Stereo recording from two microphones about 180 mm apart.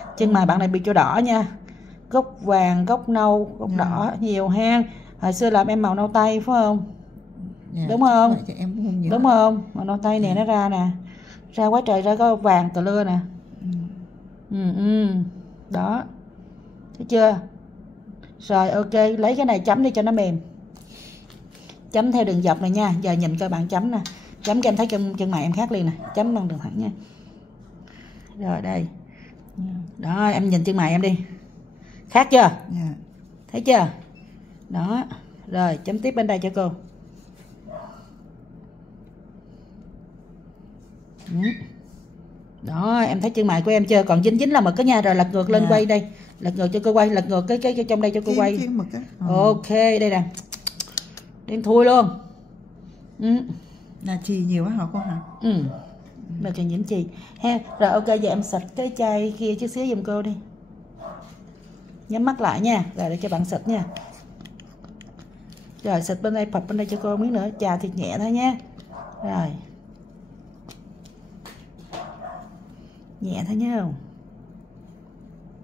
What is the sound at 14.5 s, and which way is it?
A woman's voice, 5° right (ahead or behind).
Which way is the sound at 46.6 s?
5° left (ahead or behind).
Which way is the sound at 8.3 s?
55° right (ahead or behind).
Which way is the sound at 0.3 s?
Centre (ahead or behind).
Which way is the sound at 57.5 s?
20° right (ahead or behind).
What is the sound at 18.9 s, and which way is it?
A woman's voice, centre (ahead or behind).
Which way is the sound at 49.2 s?
5° left (ahead or behind).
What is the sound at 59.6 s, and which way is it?
A woman's voice, 20° right (ahead or behind).